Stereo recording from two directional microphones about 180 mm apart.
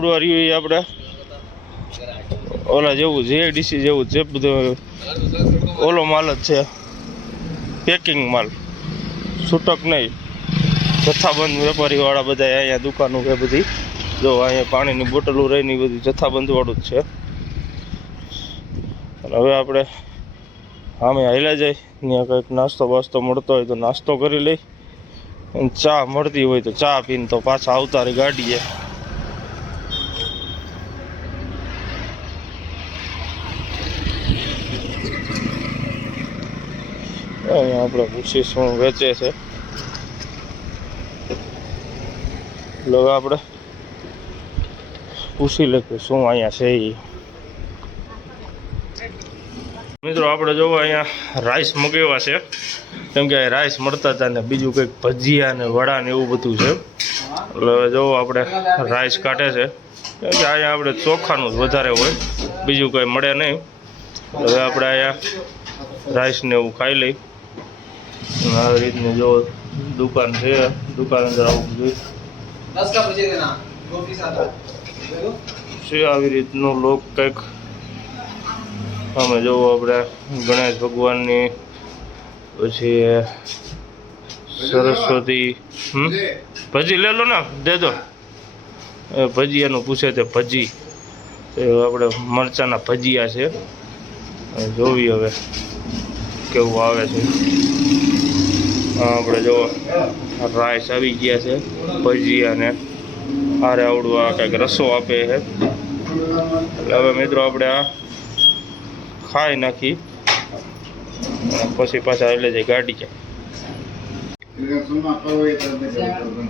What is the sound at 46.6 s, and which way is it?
A man's voice, centre (ahead or behind).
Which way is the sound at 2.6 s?
10° right (ahead or behind).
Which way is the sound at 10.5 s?
50° right (ahead or behind).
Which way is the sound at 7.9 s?
10° right (ahead or behind).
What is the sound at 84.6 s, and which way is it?
A man's voice, 5° right (ahead or behind).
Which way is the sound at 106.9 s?
5° left (ahead or behind).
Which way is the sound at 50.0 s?
5° right (ahead or behind).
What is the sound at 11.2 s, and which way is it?
Speech, 5° right (ahead or behind).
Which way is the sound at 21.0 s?
5° right (ahead or behind).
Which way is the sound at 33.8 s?
55° right (ahead or behind).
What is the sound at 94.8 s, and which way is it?
Speech, 20° right (ahead or behind).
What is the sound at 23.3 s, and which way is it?
A man's voice, 20° right (ahead or behind).